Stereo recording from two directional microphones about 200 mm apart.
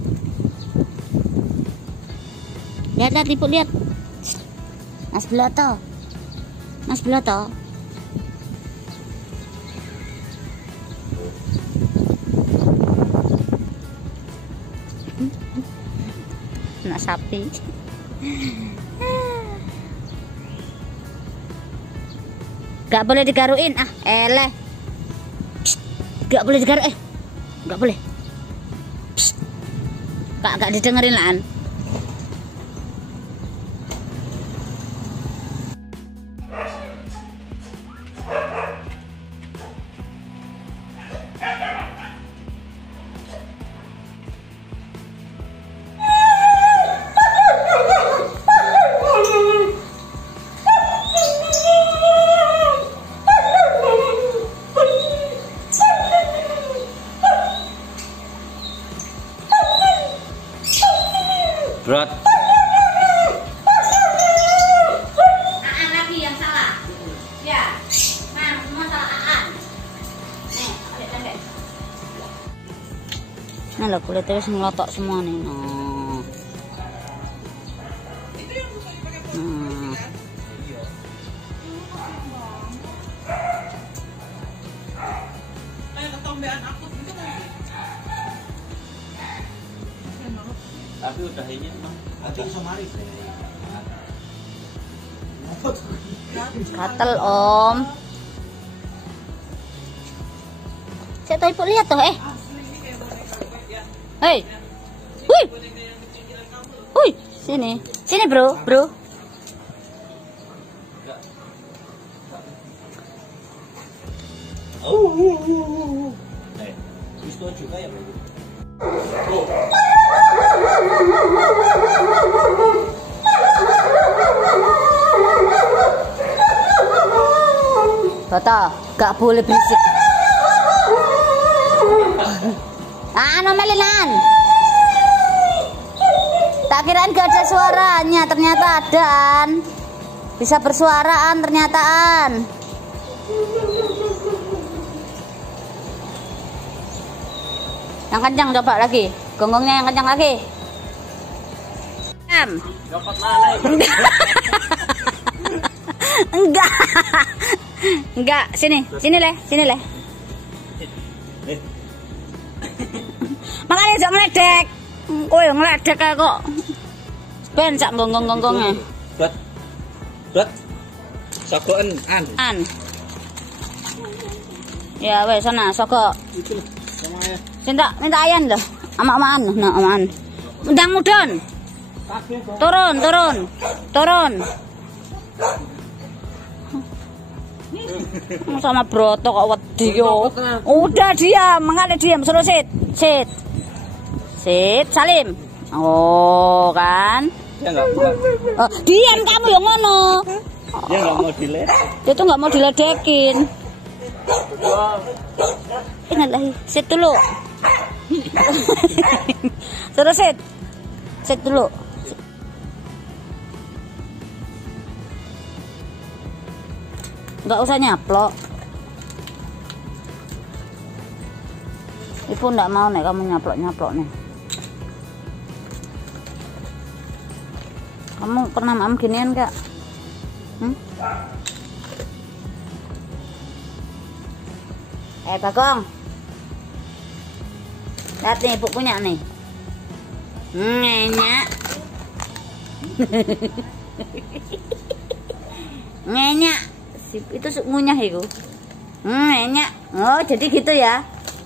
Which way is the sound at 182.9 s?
5° right (ahead or behind).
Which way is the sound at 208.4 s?
15° right (ahead or behind).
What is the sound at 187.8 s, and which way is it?
Speech, 45° left (ahead or behind).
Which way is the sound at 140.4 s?
15° right (ahead or behind).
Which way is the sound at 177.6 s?
10° right (ahead or behind).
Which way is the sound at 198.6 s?
20° right (ahead or behind).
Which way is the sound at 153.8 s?
5° right (ahead or behind).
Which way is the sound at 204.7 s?
20° right (ahead or behind).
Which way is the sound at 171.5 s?
50° right (ahead or behind).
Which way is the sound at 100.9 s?
Centre (ahead or behind).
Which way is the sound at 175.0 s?
10° right (ahead or behind).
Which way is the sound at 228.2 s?
20° left (ahead or behind).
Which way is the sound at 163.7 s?
10° right (ahead or behind).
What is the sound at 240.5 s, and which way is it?
A woman's voice, 5° left (ahead or behind).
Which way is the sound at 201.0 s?
Centre (ahead or behind).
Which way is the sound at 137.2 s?
15° right (ahead or behind).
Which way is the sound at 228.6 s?
15° left (ahead or behind).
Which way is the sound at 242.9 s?
10° left (ahead or behind).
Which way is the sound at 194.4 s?
10° right (ahead or behind).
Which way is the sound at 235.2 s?
15° left (ahead or behind).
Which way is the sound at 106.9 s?
5° right (ahead or behind).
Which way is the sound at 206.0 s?
35° right (ahead or behind).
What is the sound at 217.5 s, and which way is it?
Speech, 20° left (ahead or behind).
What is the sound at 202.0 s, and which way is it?
Speech, 25° right (ahead or behind).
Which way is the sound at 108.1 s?
10° right (ahead or behind).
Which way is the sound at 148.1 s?
5° right (ahead or behind).